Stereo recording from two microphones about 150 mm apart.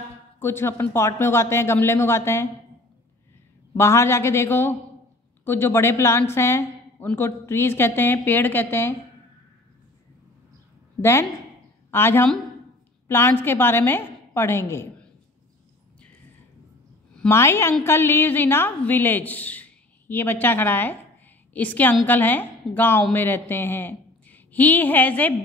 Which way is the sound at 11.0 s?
15° left (ahead or behind).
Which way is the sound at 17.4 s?
15° left (ahead or behind).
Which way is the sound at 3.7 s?
15° left (ahead or behind).